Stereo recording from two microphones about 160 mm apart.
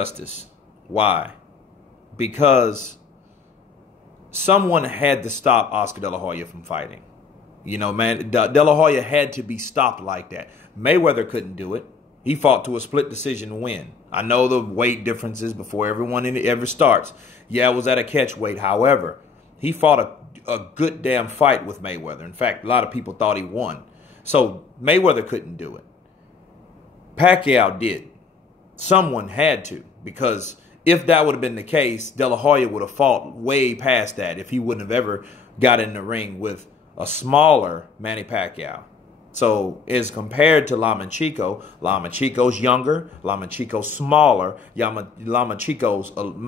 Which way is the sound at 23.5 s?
15° right (ahead or behind).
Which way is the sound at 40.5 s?
45° left (ahead or behind).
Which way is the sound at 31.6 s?
45° left (ahead or behind).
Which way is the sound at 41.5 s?
10° right (ahead or behind).